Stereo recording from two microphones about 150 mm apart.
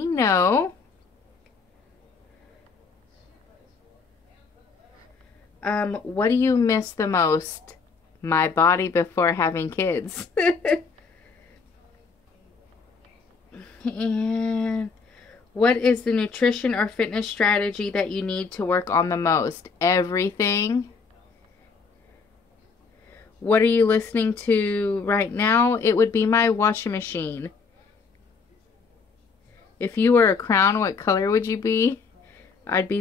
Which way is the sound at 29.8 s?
15° left (ahead or behind).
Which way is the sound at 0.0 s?
20° left (ahead or behind).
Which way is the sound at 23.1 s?
10° left (ahead or behind).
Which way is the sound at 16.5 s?
5° left (ahead or behind).